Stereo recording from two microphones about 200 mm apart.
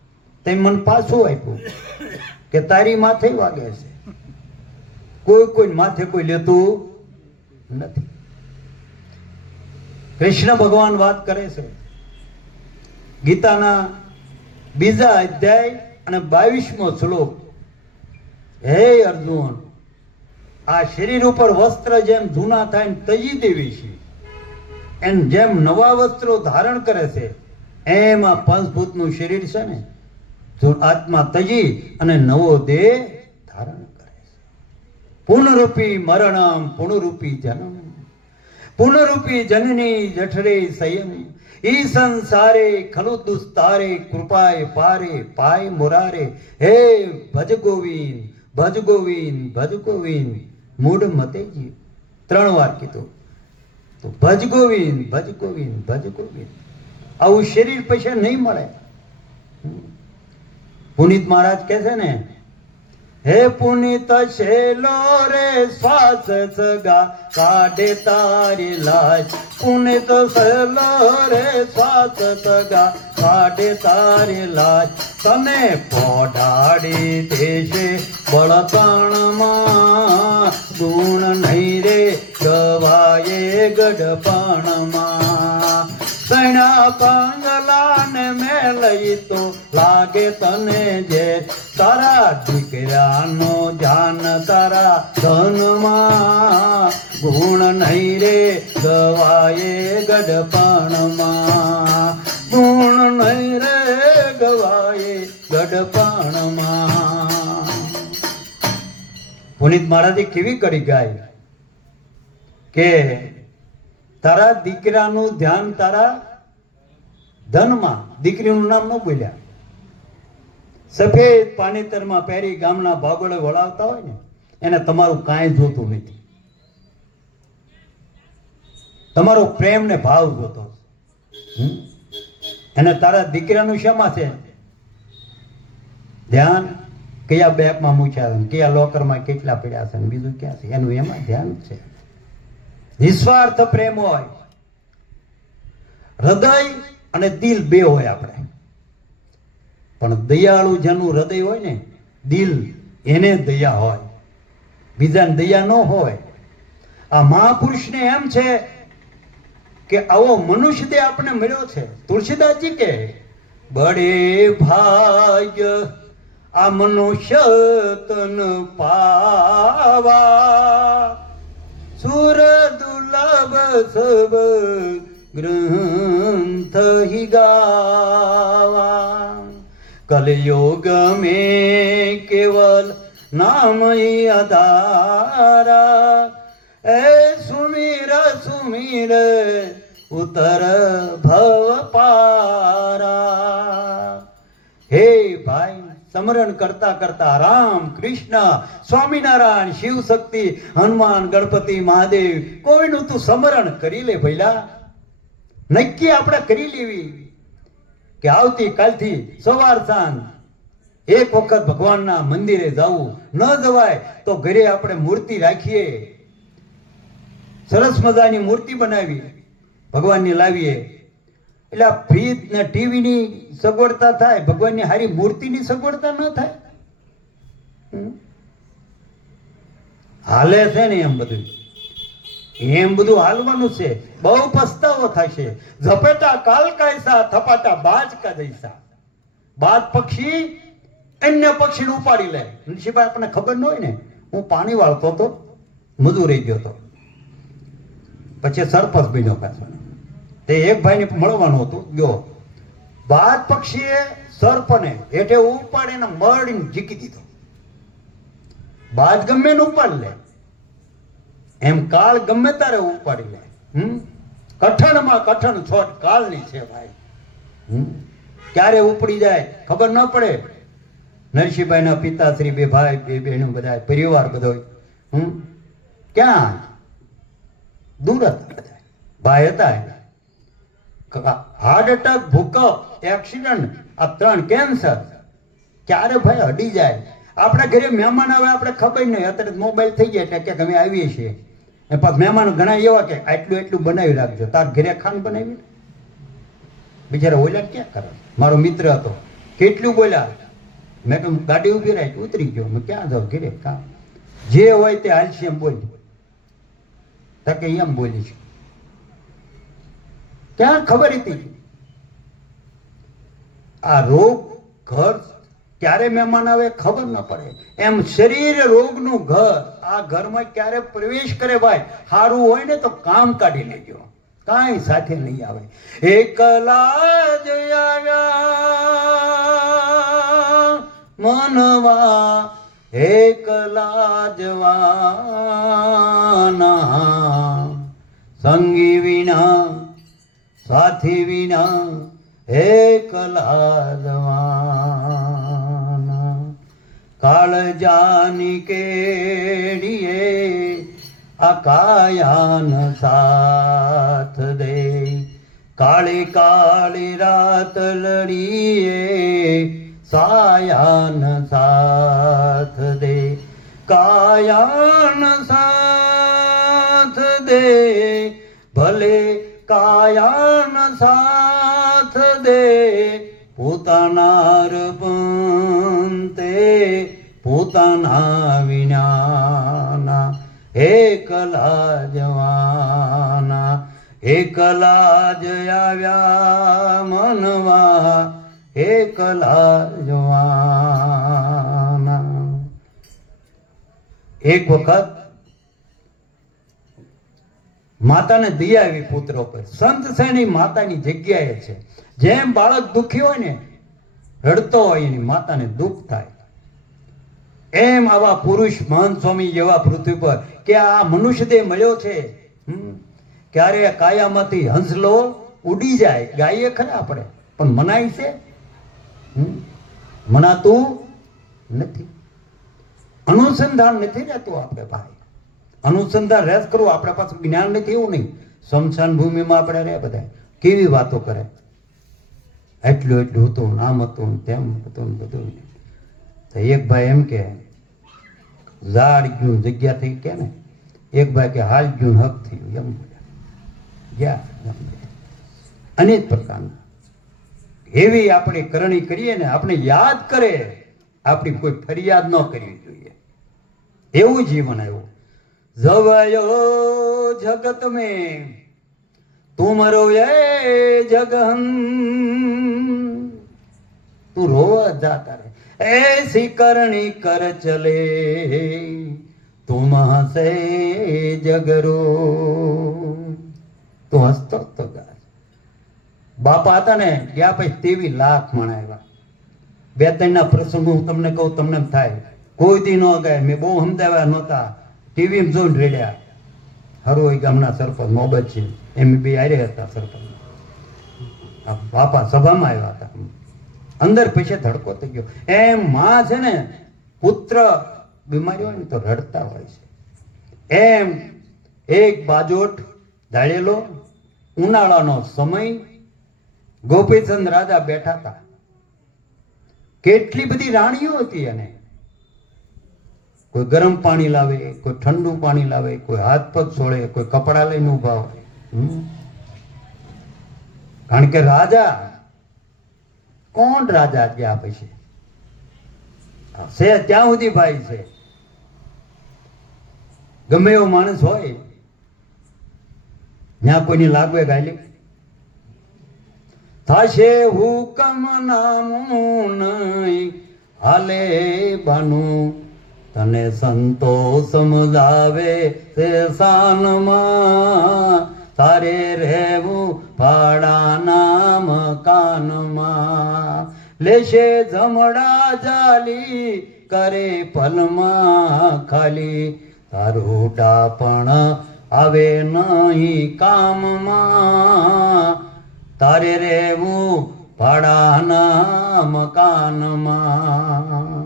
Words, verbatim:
તે મને પાછું આપ્યું કે તારી માથે વાગે છે, કોઈ કોઈ માથે કોઈ લેતું નથી. કૃષ્ણ ભગવાન વાત કરે છે ગીતાના બીજા અધ્યાય અને બાવીસમો શ્લોક. હે અર્જુન, આ શરીર ઉપર વસ્ત્ર જેમ જૂના થાય તજી દેવી છે, એમ જેમ નવા વસ્ત્રો ધારણ કરે છે એમ આ પંચભૂતનું શરીર છે ને આત્મા તજી અને નવો દેહ ધારણ કરે છે. પુનરૂપી મરણમ પુનરૂપી જન્મ પુનરૂપી જનની જઠરે સંયમ ઈ સંસારે ખલુ દુસ્તારે કૃપાય પારે પાય મુરારે. હે ભજ ગોવિંદ ભજ ગોવિંદ ભજ ગોવિંદ મૂળ મતેજી. ત્રણ વાર કીધું તો ભજ ગોવિંદ ભજ ગોવિંદ ભજ ગોવિંદ. આવું શરીર પછી નહીં મળે. પુનિત મહારાજ કહે છે ને, હે પુનિત શેલો રે શ્વાસ સગા કાઢે તારી લાજ. પુનિત શેલો રે શ્વાસ સગા કાઢે તારી લાજ. તને પોઢાડી દેશે બળપણમાં, ગુણ નહીં રે ગવાયે ગઢપણમાં. સણા પાંગલા ને મેલઈ તો લાગે તને જે, તારા દીકરાનો જાન તારા ધનમાં, ગુણ નહીં રે ગવાયે ગઢપણમાં. ગુણ નહીં રે ગવાયે ગઢપણમાં. પુનિત મહારાજે કેવી કરી ગાય કે તારા દીકરાનું ધ્યાન તારા ધનમાં. દીકરીનું નામ ન બોલ્યા. સફેદ પાણીતરમાં પહેરી ગામના ભાગોળે વળાવતા હોય ને એને તમારું કાંઈ જોતું નથી. તમારો પ્રેમ ને ભાવ જોતો. અને તારા દીકરાનું શેમાં છે ધ્યાન? કયા બેગમાં મૂક્યા છે, કયા લોકરમાં કેટલા પડ્યા છે, બીજું ક્યાં છે, એનું એમાં ધ્યાન છે. નિસ્વાર્થ પ્રેમ હોય. હૃદય અને દિલ બે હોય આપણે, પણ દયાળુ જેનું હૃદય હોય ને દિલ, એને દયા હોય, બીજાને દયા ન હોય. આ મહાપુરુષને એમ છે કે આવો મનુષ્ય દેહ આપણે મળ્યો છે. તુલસીદાસજી કે બડે ભાગ્ય આ મનુષ્ય તન પાવા, સુર દુર્લભ સબ ગ્રંથ હી ગાવા. કલયુગ में केवल नाम ही आधारा, ए सुमिर सुमिर उतर भव पारा. हे भाई, समरण करता करता राम कृष्ण स्वामीनारायण शिव शक्ति हनुमान गणपति महादेव કોઈનું તું સમરણ કરી લે ભઈલા. નક્કી આપણે કરી લેવી કે આવતી કાલથી સવાર સાંજ એક વખત ભગવાનના મંદિરે જવું. ન જવાય તો ઘરે આપણે મૂર્તિ રાખીએ, સરસ મજાની મૂર્તિ બનાવી ભગવાનની લાવીએ. એટલે આ ફ્રીજ ને ટીવી ની સગવડતા થાય, ભગવાનની હારી મૂર્તિની સગવડતા ન થાય. હાલે છે ને એમ બધું, એમ બધું હાલવાનું છે. બહુ પસ્તાવો થશે. ઝપેટા કાલ કાયસા થપાટા બાજ કા જૈસા. બાજ પક્ષી અન્ય પક્ષીને ઉપાડી લે. નરસિંહભાઈ આપણને ખબર ન હોય ને, હું પાણી વાળતો હતો, મજૂરી ગયો હતો, પછી સરપંચ બન્યો પાછો. તે એક ભાઈને મળવાનું હતું, ગયો. બાજ પક્ષીએ સર્પને હેઠે ઉપાડીને મરડીને ઝીકી દીધો. બાજ ગમે ને ઉપાડી લે, એમ કાળ ગમે તારે ઉપાડી લે. હમ કઠણમાં કઠણ છોટ કાળની છે ભાઈ. હમ ક્યારે ઉપડી જાય ખબર ન પડે. નરસિંહભાઈ ના પિતાશ્રી બે ભાઈ બે બહેનો બધા પરિવાર બધો હમ ક્યાં દૂર હતા બધા ભાઈ હતા. હાર્ટ એટેક, ભૂકંપ, એક્સિડન્ટ, આ ત્રણ કેન્સર ક્યારે ભાઈ અડી જાય. આપણે ઘરે મહેમાન આવે આપણે ખબર નહીં, અત્યારે મોબાઈલ થઈ જાય એટલે કે અમે આવીએ છીએ. મહેમાન ઘણા એવા કે આટલું એટલું બનાવી રાખજો, તાર ઘરે ખાન બનાવી બિચારા ઓલા ક્યાં કરે. મારો મિત્ર હતો, કેટલું બોલ્યા. મેં તો ગાડી ઉભી રાખી, ઉતરી ગયો. મેં ક્યાં જાઉં ઘરે કામ જે હોય તે હાલશે એમ બોલી. તકે એમ બોલી છે. ક્યાં ખબર હતી આ રોગ ઘર ક્યારે મહેમાન આવે ખબર ન પડે. એમ શરીર રોગનું ઘર આ ઘરમાં ક્યારે પ્રવેશ કરે ભાઈ. સારું હોય ને તો કામ કાઢી લેજો, કાંઈ સાથે નહીં આવે. એકલા જ આવ્યા મનવા એકલા જવાના, સંગી વિના સાથી વિના એકલા જવાના. કાળજાની કેડીએ આ કાયાન સાથ દે, કાળી કાળી રાત લડીએ સાયાન સાથ દે, કાયાન સાથ દે, ભલે કાયાન સાથ દે. પોતાના રપંતે પોતાના વિનાના એકલા જવાના. એકલા જ આવ્યા મનવા એકલા જવાના. એક વખત માતાને દયા આવી પુત્ર પર. સંત શ્રેણી માતાની જગ્યાએ છે. જેમ બાળક દુખી હોય ને, રડતો હોય, એની માતાને દુઃખ થાય. એમ આવા પુરુષ મહંત સ્વામી જેવા પૃથ્વી પર કે આ મનુષ્ય દેહ મળ્યો છે, ક્યારે કાયામાંથી હંસલો ઉડી જાય. ગાઈએ ખરા પડે પણ મનાય છે, મનાતું નથી. અનુસંધાન નથી રહેતું આપણે ભાઈ. અનુસંધાન રહેસ કરવું. આપણા પાસે જ્ઞાન નથી એવું નહીં. સ્મશાન ભૂમિમાં આપણે રહે બધા કેવી વાતો કરે. એટલું એટલું હતું, નામ હતું, તેમ હતું, બધું. તો એક ભાઈ એમ કે ઝાડ ગયું જગ્યા થઈ કે ને, એક ભાઈ કે હાલ ગયું હક થયું એમ બોલ્યા. અનેક પ્રકારના એવી આપણે કરણી કરીએ ને, આપણે યાદ કરે, આપણી કોઈ ફરિયાદ ન કરવી જોઈએ. એવું જીવન આવ્યું. જવયો જગત મેં તુમરો એ જગહન, તું રોવા જાતા રે ऐसी करणी कर चले तुम हंसे जगरो. તું હસતો તો ગાય. બાપા હતા ને ગયા પછી તેવી લાખ મણાવ્યા. બે ત્રણ ના પ્રસંગો હું તમને કહું, તમને થાય કોઈ દી ન ગાય. મેં બહુ સમજાવ્યા નહોતા, ટીવી જોઈને રેડ્યા. હરોઈ ગામના સરપંચ મોહબ્બત છે, એમ બે હારે હતા સરપંચ. બાપા સભામાં આવ્યા હતા. અંદર પછી ધડકો થઈ ગયો. એમ માં છે ને, પુત્ર બીમારી હોય ને તો રડતા હોય છે. એમ એક બાજોટ ધાળેલો ઉનાળાનો સમય, ગોપીચંદ રાજા બેઠા હતા. કેટલી બધી રાણીઓ હતી. અને કોઈ ગરમ પાણી લાવે, કોઈ ઠંડુ પાણી લાવે, કોઈ હાથ પગ છોડે, કોઈ કપડા લઈને ઉભા હોય. કારણ કે રાજા કોણ રાજા ગયા પછી છે ત્યાં સુધી ભાઈ છે. ગમે એવો માણસ હોય ત્યાં કોઈની લાગવે ગાયલી થશે હુકમ નામું નહીં હાલે બાનું તને સંતોષ સમજાવે તે સાનમાં તારે રહેવું ભાડાના મકાનમાં લેશે જમડા જાલી કરે પલમાં ખાલી તારું ડાપણ આવે નહીં કામમાં તારે રહેવું ભાડાના મકાનમાં.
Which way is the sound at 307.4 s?
45° left (ahead or behind).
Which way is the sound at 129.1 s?
40° left (ahead or behind).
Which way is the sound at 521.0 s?
45° left (ahead or behind).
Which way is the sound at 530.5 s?
45° left (ahead or behind).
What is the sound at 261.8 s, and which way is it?
A man's voice, 45° left (ahead or behind).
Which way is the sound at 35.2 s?
45° left (ahead or behind).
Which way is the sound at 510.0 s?
45° left (ahead or behind).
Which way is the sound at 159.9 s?
45° left (ahead or behind).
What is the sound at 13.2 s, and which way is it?
A man's voice, 45° left (ahead or behind).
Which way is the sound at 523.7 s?
45° left (ahead or behind).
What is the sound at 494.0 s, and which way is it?
A man's voice, 45° left (ahead or behind).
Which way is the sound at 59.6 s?
45° left (ahead or behind).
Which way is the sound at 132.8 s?
40° left (ahead or behind).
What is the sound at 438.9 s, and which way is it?
A man's voice, 45° left (ahead or behind).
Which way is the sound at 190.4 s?
45° left (ahead or behind).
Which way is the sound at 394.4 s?
45° left (ahead or behind).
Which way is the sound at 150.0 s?
45° left (ahead or behind).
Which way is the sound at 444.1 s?
45° left (ahead or behind).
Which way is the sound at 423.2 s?
45° left (ahead or behind).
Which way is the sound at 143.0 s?
45° left (ahead or behind).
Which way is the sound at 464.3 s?
45° left (ahead or behind).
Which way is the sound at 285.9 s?
45° left (ahead or behind).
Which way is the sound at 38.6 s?
45° left (ahead or behind).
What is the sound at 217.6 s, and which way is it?
A man's voice, 45° left (ahead or behind).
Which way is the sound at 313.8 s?
45° left (ahead or behind).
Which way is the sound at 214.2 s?
45° left (ahead or behind).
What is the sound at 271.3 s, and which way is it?
A man's voice, 45° left (ahead or behind).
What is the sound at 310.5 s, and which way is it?
A man's voice, 45° left (ahead or behind).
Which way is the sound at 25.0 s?
45° left (ahead or behind).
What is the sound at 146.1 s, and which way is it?
A man's voice, 45° left (ahead or behind).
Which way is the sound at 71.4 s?
50° left (ahead or behind).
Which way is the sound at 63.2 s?
45° left (ahead or behind).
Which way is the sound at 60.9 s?
50° left (ahead or behind).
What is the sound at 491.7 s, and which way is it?
A man's voice, 45° left (ahead or behind).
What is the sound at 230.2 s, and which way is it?
A man's voice, 45° left (ahead or behind).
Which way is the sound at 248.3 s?
45° left (ahead or behind).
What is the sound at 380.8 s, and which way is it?
Mantra, 45° left (ahead or behind).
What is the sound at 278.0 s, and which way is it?
A man's voice, 45° left (ahead or behind).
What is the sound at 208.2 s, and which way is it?
A man's voice, 45° left (ahead or behind).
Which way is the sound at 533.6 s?
45° left (ahead or behind).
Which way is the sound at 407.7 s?
45° left (ahead or behind).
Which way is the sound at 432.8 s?
45° left (ahead or behind).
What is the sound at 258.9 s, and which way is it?
Speech, 45° left (ahead or behind).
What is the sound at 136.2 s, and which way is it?
Speech, 45° left (ahead or behind).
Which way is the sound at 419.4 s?
45° left (ahead or behind).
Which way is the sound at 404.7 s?
45° left (ahead or behind).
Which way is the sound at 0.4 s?
50° left (ahead or behind).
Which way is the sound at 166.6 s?
45° left (ahead or behind).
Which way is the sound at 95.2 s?
45° left (ahead or behind).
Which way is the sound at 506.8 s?
45° left (ahead or behind).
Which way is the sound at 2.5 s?
45° left (ahead or behind).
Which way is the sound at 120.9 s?
40° left (ahead or behind).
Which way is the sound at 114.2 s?
40° left (ahead or behind).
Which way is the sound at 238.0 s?
45° left (ahead or behind).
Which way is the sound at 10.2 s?
45° left (ahead or behind).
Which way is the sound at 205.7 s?
45° left (ahead or behind).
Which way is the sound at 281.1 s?
45° left (ahead or behind).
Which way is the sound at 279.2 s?
45° left (ahead or behind).